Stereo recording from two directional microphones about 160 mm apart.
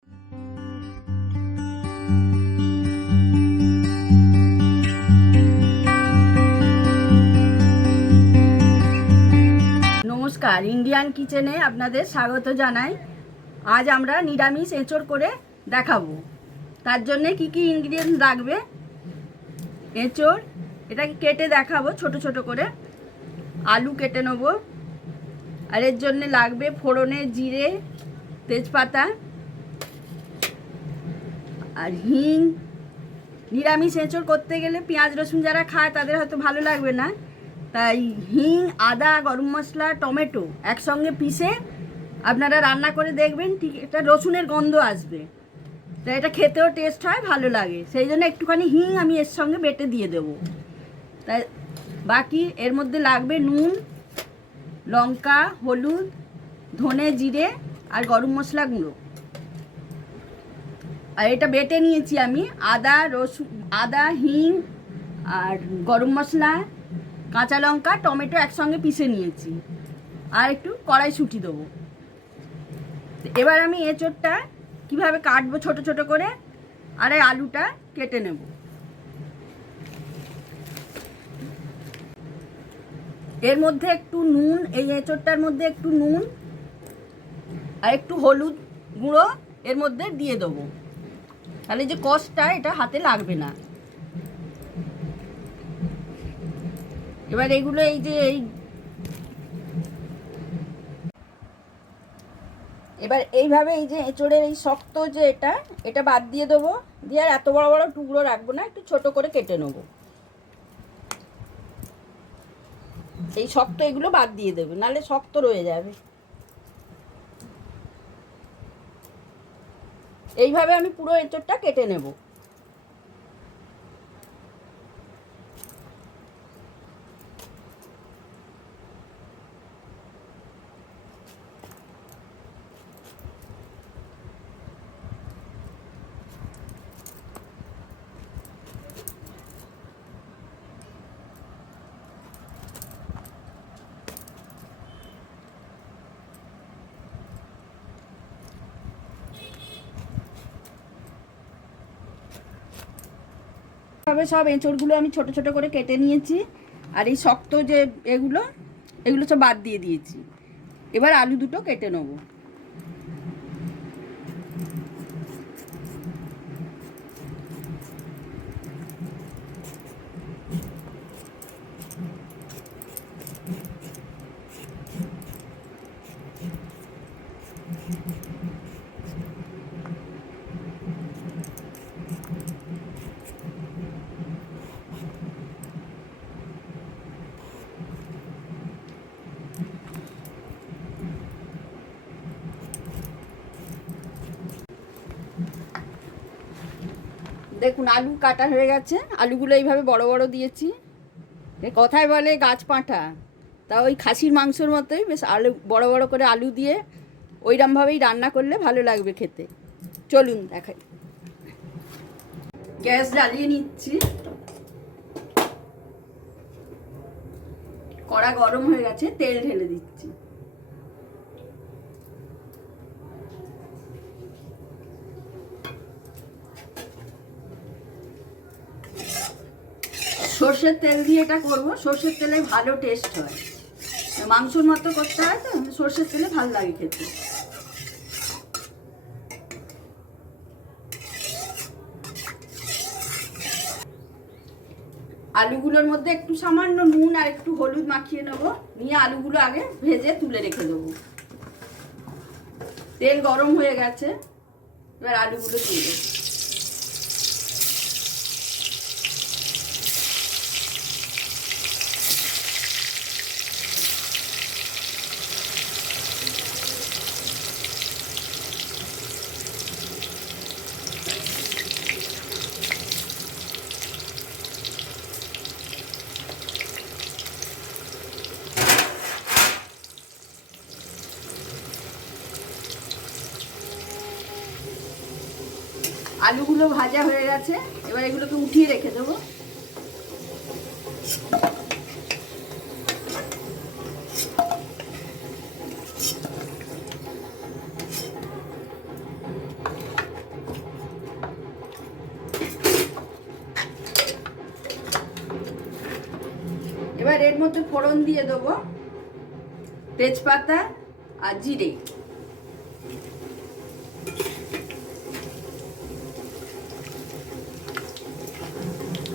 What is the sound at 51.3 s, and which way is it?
A woman's voice, centre (ahead or behind).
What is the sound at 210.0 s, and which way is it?
Speech, 55° left (ahead or behind).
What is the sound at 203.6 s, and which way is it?
A woman's voice, 90° left.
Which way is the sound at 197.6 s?
75° left (ahead or behind).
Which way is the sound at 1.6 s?
Centre (ahead or behind).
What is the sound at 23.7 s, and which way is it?
A woman's voice, 5° left (ahead or behind).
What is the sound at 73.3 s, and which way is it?
A woman's voice, 10° left (ahead or behind).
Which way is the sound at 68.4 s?
10° left (ahead or behind).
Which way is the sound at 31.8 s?
Centre (ahead or behind).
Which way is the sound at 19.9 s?
10° left (ahead or behind).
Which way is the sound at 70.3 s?
10° left (ahead or behind).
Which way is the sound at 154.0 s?
55° left (ahead or behind).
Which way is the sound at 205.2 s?
80° left.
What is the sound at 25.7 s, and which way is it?
A woman's voice, centre (ahead or behind).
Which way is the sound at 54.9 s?
Centre (ahead or behind).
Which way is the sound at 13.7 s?
10° left (ahead or behind).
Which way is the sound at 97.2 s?
Centre (ahead or behind).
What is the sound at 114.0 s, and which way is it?
A woman's voice, 45° left (ahead or behind).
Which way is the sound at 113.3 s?
40° left (ahead or behind).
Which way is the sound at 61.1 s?
5° left (ahead or behind).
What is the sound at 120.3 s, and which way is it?
A woman's voice, 30° left (ahead or behind).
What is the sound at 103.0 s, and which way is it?
A woman's voice, 25° left (ahead or behind).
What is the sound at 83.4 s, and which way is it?
A woman's voice, 10° left (ahead or behind).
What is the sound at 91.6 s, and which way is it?
A woman's voice, centre (ahead or behind).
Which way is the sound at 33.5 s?
Centre (ahead or behind).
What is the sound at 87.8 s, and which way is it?
A woman's voice, centre (ahead or behind).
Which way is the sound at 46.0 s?
10° left (ahead or behind).